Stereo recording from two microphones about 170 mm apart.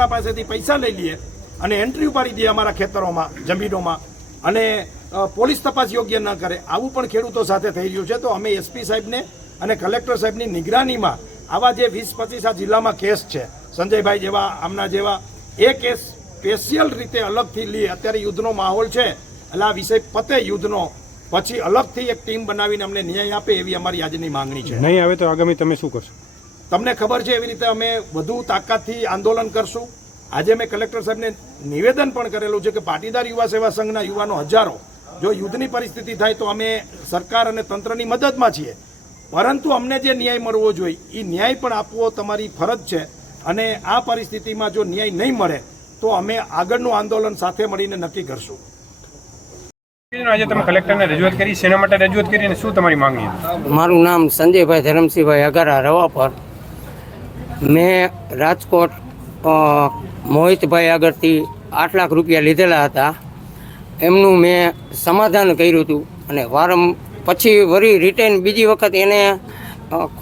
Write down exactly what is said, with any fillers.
પાસેથી પૈસા લઈ લઈએ અને એન્ટ્રી ઉપાડી દઈએ અમારા ખેતરોમાં, જમીનોમાં, અને પોલીસ તપાસ યોગ્ય ન કરે, આવું પણ ખેડૂતો સાથે થઈ રહ્યું છે. તો અમે એસપી સાહેબને અને કલેક્ટર સાહેબની નિગરાનીમાં આવા જે વીસ પચીસ આ જિલ્લામાં કેસ છે, સંજયભાઈ જેવા, આમના જેવા, એ કેસ સ્પેશિયલ રીતે અલગથી લઈએ. અત્યારે યુદ્ધનો માહોલ છે, એટલે આ વિષય પતે યુદ્ધનો, પછી અલગથી એક ટીમ બનાવીને અમને ન્યાય આપે એવી અમારી આજની માંગણી છે. નહીં આવે તો આગામી તમે શું કરશો? તમને ખબર છે, એવી રીતે અમે વધુ તાકાતથી આંદોલન કરશું. આજે મેં કલેક્ટર સાહેબને નિવેદન પણ કરેલું છે કે પાટીદાર યુવા સેવા સંઘના યુવાનો હજારો, જો યુદ્ધની પરિસ્થિતિ થાય તો અમે સરકાર અને તંત્રની મદદમાં છીએ, પરંતુ અમને જે ન્યાય મળવો જોઈએ એ ન્યાય પણ આપવો તમારી ફરજ છે. અને આ પરિસ્થિતિમાં જો ન્યાય નહીં મળે તો અમે આગળનું આંદોલન સાથે મળીને નક્કી કરશું. આજે તમે કલેક્ટરને રજૂઆત કરી, શેના માટે રજૂઆત કરી અને શું તમારી માંગણી? મારું નામ સંજયભાઈ ધરમસિંહભાઈ અગારા રવાપર. મેં રાજકોટ મોહિતભાઈ આગળથી આઠ લાખ રૂપિયા લીધેલા હતા, એમનું મેં સમાધાન કર્યું હતું અને વારંવાર પછી વળી રિટર્ન બીજી વખત એને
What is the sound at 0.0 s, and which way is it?
A man's voice, 10° left (ahead or behind).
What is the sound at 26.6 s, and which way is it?
Speech, 10° left (ahead or behind).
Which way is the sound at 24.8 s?
45° left (ahead or behind).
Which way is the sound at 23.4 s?
15° left (ahead or behind).